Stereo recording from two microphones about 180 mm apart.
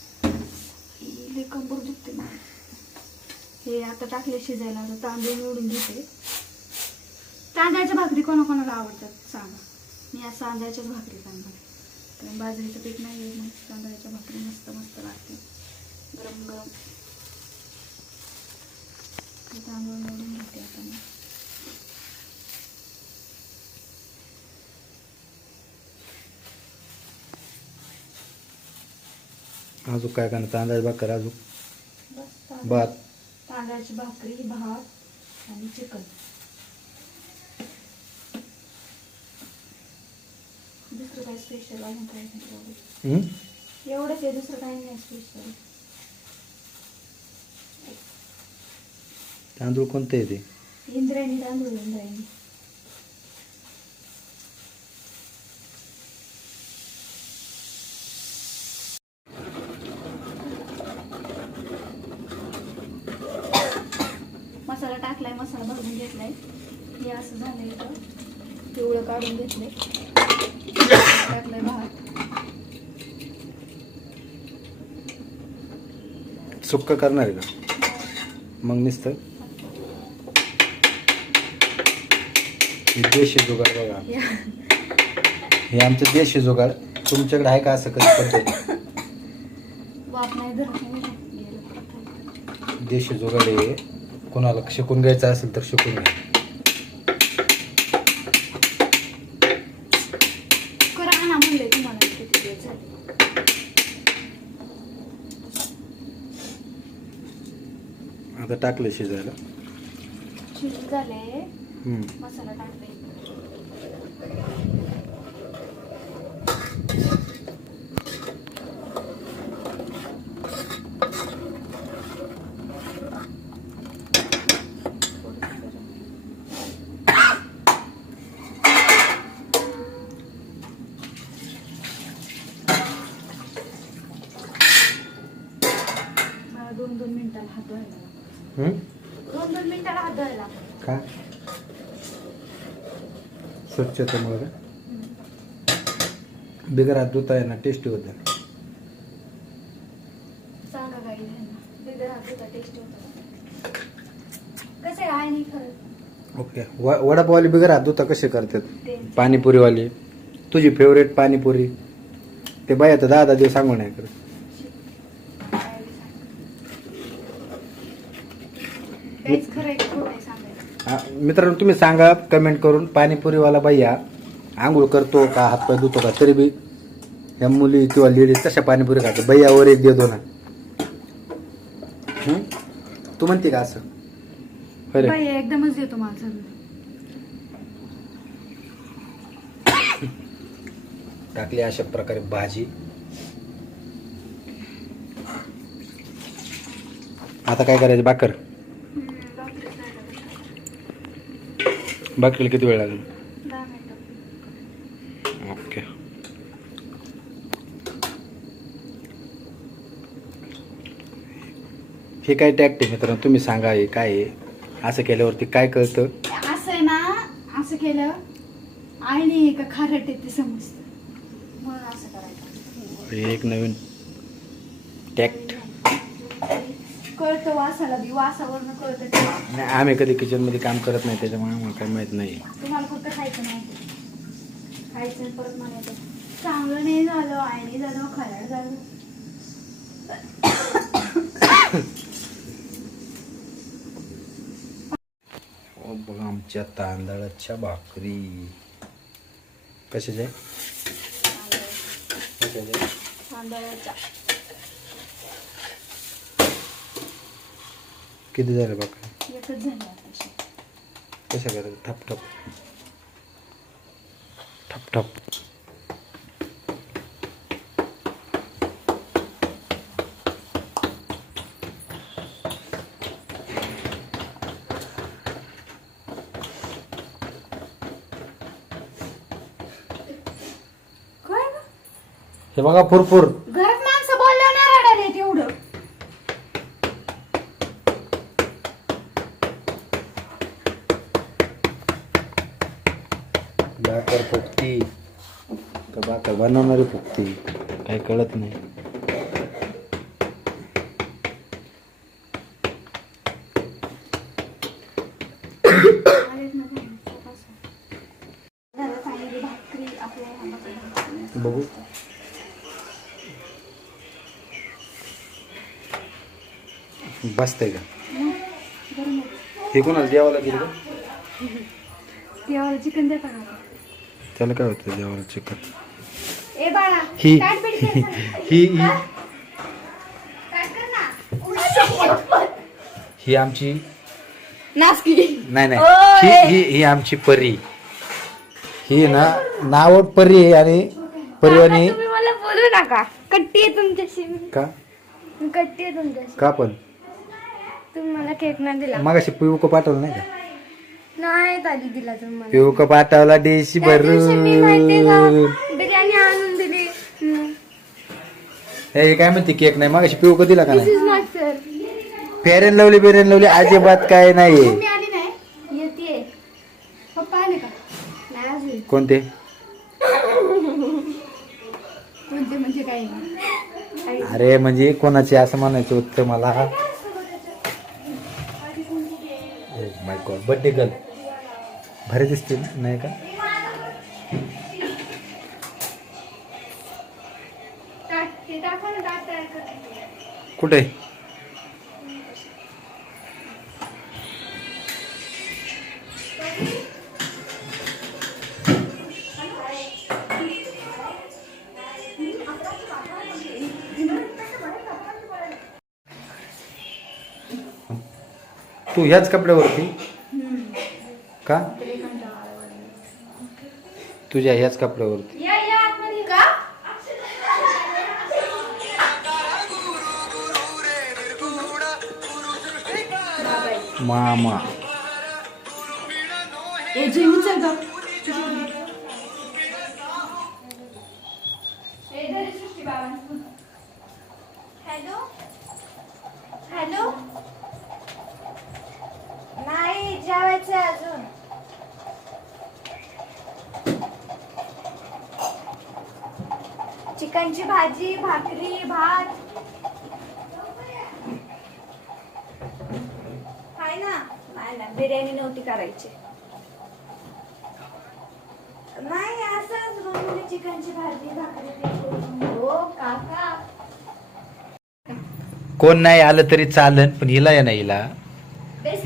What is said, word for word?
इले कंबर दुखते मला. हे आता टाकले शिजायला. आता तांदूळ निवडून घेते. तांदळाच्या भाकरी कोणाकोणाला आवडतात सांगा. मी आज तांदळाच्याच भाकरी करणार. कारण बाजरीचं पीठ नाही आहे. मग तांदळाच्या भाकरी मस्त मस्त लागते गरम गरम. तांदूळ निवडून घेते आता मी. अजून काय करणार? तांदळाची भाकर अजून भात. तांदळाची भाकरी भात आणि चिकन. दुसरं काय स्पेशल अजून काय नाही. एवढंच आहे. दुसरं काही नाही स्पेशल. तांदूळ कोणते आहे ते? इंद्रायणी तांदूळ. इंद्रायणी मसाला टाकलाय. मसाला भरून घेतलाय. हे असं झालंय. इथं पिवळं काढून घेतलंय. टाकलाय भात. सुक्का करणार आहे का? मग नुसतं देशी जुगाड बघा. हे आमचं देशी जुगाड. तुमच्याकडे आहे का असं कधी पद्धत? देशी जुगाड आहे. कोणाला शिकून घ्यायचं असेल तर शिकून घ्या. आता टाकलं शिजायला. शिजून झाले. मसाला टाकले. दोन दोन मिनिटाला हात धुवायला. दोन दोन मिनिटाला हात धुवायला का? स्वच्छतेमुळे बिगर हात धुता आहे ना टेस्टी होतं. सांगा गाडी बिगर हात धुता टेस्टी होतं. कसे आहे नाही खरं. ओके. वडापाववाली बिगर हात धुता कसे करतात? पाणीपुरीवाली. तुझी फेवरेट पाणीपुरी ते बाई आता दहा दहा दिवस सांगू नाही करत. मित्रांनो तुम्ही सांगा कमेंट करून. पाणीपुरीवाला भैया आंघोळ करतो का हातपाय धुतो का? तरी बी ह्या मुली किंवा लेडीज तशा पाणीपुरी खातो. भैयावर एक दे दोन. तू म्हणते का असं? एकदमच देतो माझं. टाकली अशा प्रकारे भाजी. आता काय करायचं? भाकर. भाकरीला किती वेळ लागेल? ओके. हे काय टॅक्ट आहे मित्रांनो तुम्ही सांगा. हे काय आहे? असं केल्यावरती काय कळतं? असं आहे ना. असं केलं आणि का खारट आहे ते समजतं. म्हणून असं करायचं. एक नवीन टॅक्ट कळतं. वासाला बी वासावरनं कळतं. नाही आम्ही कधी किचन मध्ये काम करत नाही त्याच्यामुळे आम्हाला काही माहित नाही. तुम्हाला फक्त खायचं नाही. खायचं परत म्हणायचं चांगलं नाही झालं, आयणी झालं, खराड झालं. बघा आमच्या तांदळाच्या भाकरी कशाचे कशाचे तांदळाच्या. किती झाले बाकी? एकच झाला. कसं करायचं? ठप ठप ठप ठप. हे बघा फुरफुर. घरात माणसं बोलल्यावर नाही रडायला तेवढं. भाकर फुकती का भाकर बनवणारी फुकती काही कळत नाही. बघू बसतंय का? हे कोणाला जेवायला गेलं का? जेवायला चिकन देता का? त्याला काय होतं जेवायला चिकन? ए बाळा ही ही ही आमची नासकी नाही नाही ही ही आमची परी. ही ना नाव परी आहे आणि परीवानी. मला बोलू नका. कट्टी आहे तुमच्याशी. का कट्टी आहे तुमच्याशी? का पण तुम्ही मला केक नाही दिला. मग अशी पिऊ का पाठवलं नाही का? नाही ताजी दिला तुम्हाला. पिऊ का पाठवला देशी भरून बिर्याणी आणून दिली. हे काय म्हणते केक नाही? मग अशी पिऊ का दिला का नाही? Fair and lovely fair and lovely अजिबात काय नाही. पप्पा आले का? नाही. कोणते कोणते म्हणजे काय? अरे म्हणजे कोणाचे असं म्हणायचं होतं मला. माय गॉड बर्थडे गर्ल भारी दिसते नाही का? कुठे तू ह्याच कपड्यावरती का? तुझ्या ह्याच कपड्यावरती मामा हॅलो हॅलो. नाही जेवायचं अजून. चिकनची भाजी भाकरी भात आहे ना? नाही ना बिर्याणी नव्हती करायची. नाही असंच रोज चिकनची भाजी भाकरी. हो काका कोण नाही आलं तरी चालन पण हिला या नाही हिला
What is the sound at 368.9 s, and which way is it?
Speech, 10° right (ahead or behind).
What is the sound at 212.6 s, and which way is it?
Speech, 5° left (ahead or behind).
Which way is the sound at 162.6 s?
15° right (ahead or behind).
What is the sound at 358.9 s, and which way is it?
Speech, 15° right (ahead or behind).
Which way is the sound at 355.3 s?
30° right (ahead or behind).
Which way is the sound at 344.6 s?
10° right (ahead or behind).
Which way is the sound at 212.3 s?
15° right (ahead or behind).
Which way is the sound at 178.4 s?
5° right (ahead or behind).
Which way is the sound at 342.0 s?
10° right (ahead or behind).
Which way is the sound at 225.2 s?
10° right (ahead or behind).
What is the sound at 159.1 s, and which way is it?
A man's voice, centre (ahead or behind).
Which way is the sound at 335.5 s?
5° right (ahead or behind).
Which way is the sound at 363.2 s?
25° right (ahead or behind).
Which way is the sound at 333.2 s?
10° left (ahead or behind).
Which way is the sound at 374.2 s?
20° right (ahead or behind).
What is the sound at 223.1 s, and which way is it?
Speech, centre (ahead or behind).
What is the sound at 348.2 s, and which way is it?
Speech, 5° right (ahead or behind).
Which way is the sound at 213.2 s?
20° right (ahead or behind).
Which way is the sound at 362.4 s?
20° right (ahead or behind).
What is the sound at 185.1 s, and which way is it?
Speech, 15° right (ahead or behind).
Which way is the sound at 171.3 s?
10° right (ahead or behind).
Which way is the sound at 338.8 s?
20° left (ahead or behind).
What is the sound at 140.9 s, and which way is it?
Speech, 15° right (ahead or behind).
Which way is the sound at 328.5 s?
5° right (ahead or behind).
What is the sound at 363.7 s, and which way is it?
Speech, 10° right (ahead or behind).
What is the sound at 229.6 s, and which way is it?
Speech, 10° right (ahead or behind).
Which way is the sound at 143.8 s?
15° right (ahead or behind).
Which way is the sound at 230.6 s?
Centre (ahead or behind).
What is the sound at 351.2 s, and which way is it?
Speech, centre (ahead or behind).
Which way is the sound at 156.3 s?
15° right (ahead or behind).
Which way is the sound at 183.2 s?
20° right (ahead or behind).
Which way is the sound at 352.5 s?
20° right (ahead or behind).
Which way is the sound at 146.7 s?
15° right (ahead or behind).